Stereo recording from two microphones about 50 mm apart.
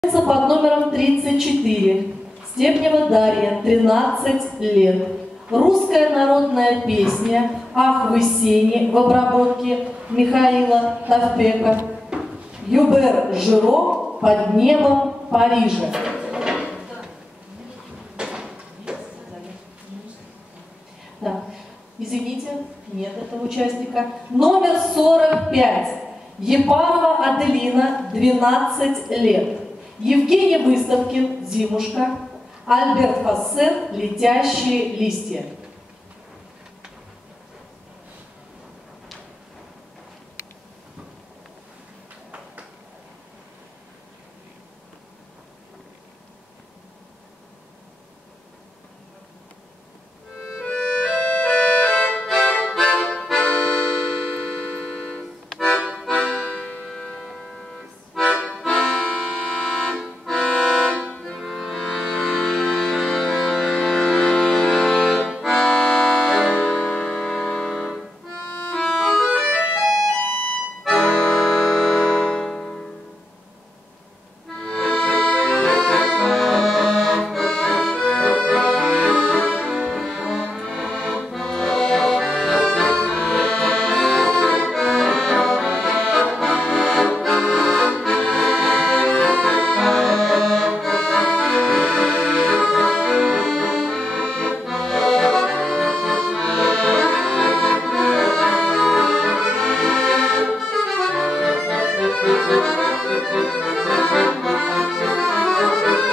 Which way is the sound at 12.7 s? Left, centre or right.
Centre.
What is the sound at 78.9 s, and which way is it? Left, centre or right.
Accordion, left.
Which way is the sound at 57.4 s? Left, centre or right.
Centre.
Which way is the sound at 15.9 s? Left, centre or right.
Centre.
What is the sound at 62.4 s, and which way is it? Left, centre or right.
Music, centre.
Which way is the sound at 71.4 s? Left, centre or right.
Centre.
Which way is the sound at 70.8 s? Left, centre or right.
Centre.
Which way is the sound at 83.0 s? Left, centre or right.
Left.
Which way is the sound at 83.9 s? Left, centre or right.
Centre.